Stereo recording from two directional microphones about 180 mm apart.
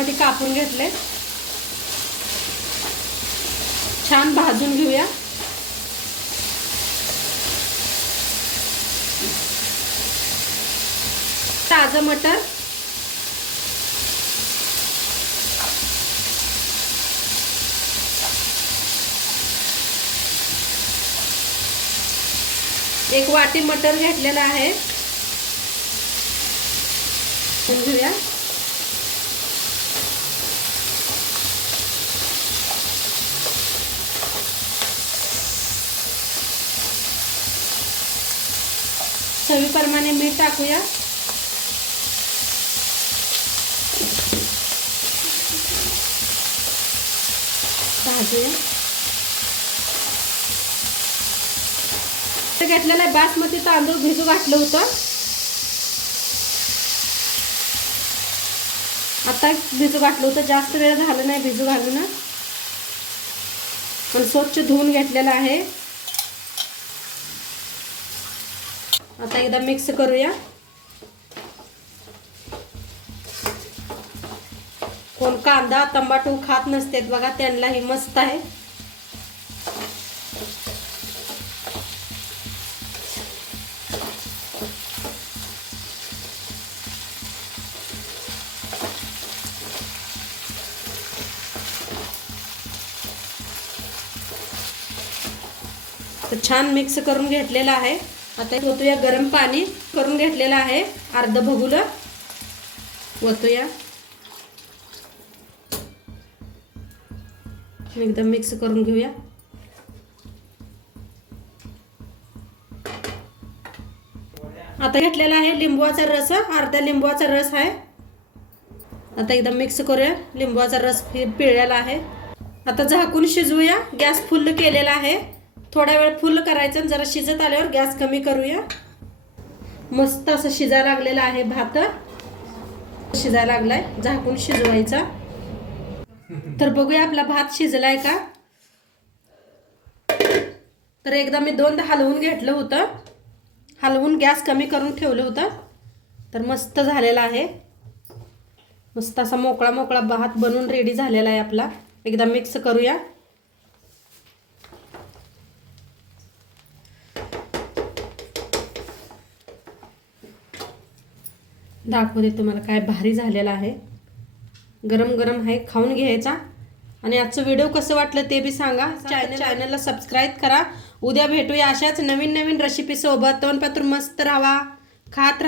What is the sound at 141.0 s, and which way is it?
A woman's voice, 60° left (ahead or behind).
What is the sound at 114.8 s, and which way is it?
A woman's voice, 40° left (ahead or behind).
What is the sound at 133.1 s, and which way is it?
A woman's voice, 50° left (ahead or behind).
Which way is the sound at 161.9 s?
45° left (ahead or behind).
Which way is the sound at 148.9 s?
40° left (ahead or behind).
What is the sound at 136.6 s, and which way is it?
A woman's voice, 45° left (ahead or behind).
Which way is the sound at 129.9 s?
50° left (ahead or behind).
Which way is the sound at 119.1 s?
45° left (ahead or behind).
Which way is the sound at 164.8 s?
45° left (ahead or behind).